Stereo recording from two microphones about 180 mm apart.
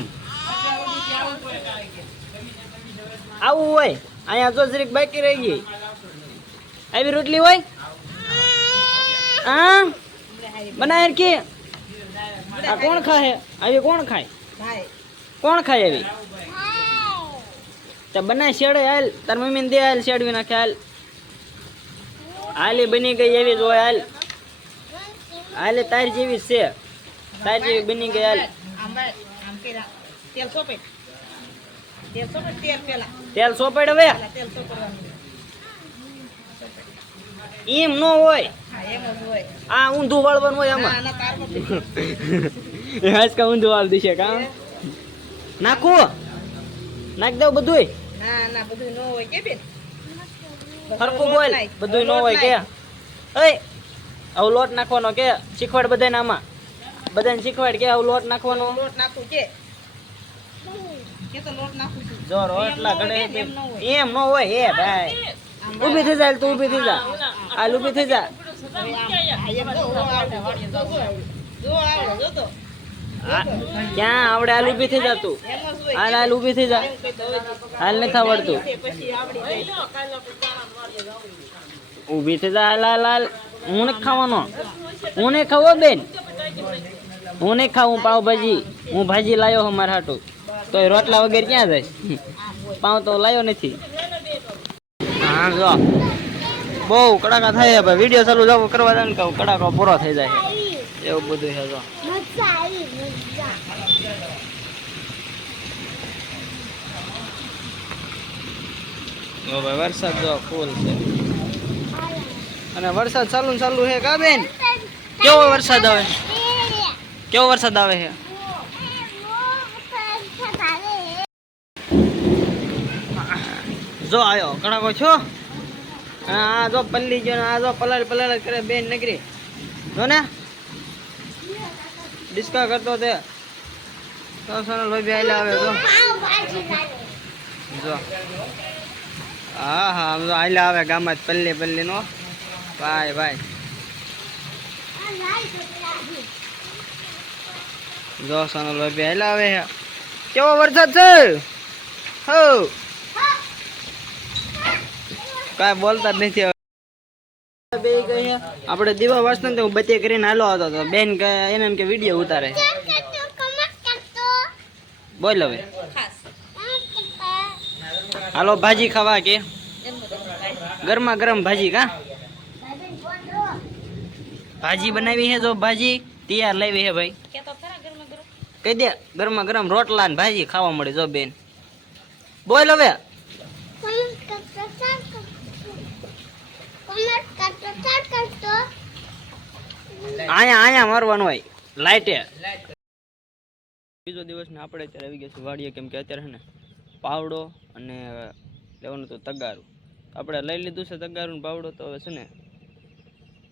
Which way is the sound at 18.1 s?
35° left (ahead or behind).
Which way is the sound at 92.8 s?
20° left (ahead or behind).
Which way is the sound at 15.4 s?
5° left (ahead or behind).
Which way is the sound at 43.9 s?
25° left (ahead or behind).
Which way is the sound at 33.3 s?
Centre (ahead or behind).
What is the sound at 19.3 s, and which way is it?
A woman's voice, 5° right (ahead or behind).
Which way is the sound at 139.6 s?
5° left (ahead or behind).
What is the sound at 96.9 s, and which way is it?
Speech, 20° right (ahead or behind).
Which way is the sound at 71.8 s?
50° left (ahead or behind).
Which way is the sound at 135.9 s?
35° left (ahead or behind).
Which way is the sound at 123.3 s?
Centre (ahead or behind).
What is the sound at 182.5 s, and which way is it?
A man's voice, 10° right (ahead or behind).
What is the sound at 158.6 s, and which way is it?
Speech, 10° right (ahead or behind).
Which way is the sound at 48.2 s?
50° left (ahead or behind).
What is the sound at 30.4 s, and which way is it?
A woman's voice, 50° left (ahead or behind).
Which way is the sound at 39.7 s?
Centre (ahead or behind).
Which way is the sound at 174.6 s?
Centre (ahead or behind).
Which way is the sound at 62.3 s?
Centre (ahead or behind).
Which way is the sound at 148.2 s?
Centre (ahead or behind).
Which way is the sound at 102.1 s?
25° right (ahead or behind).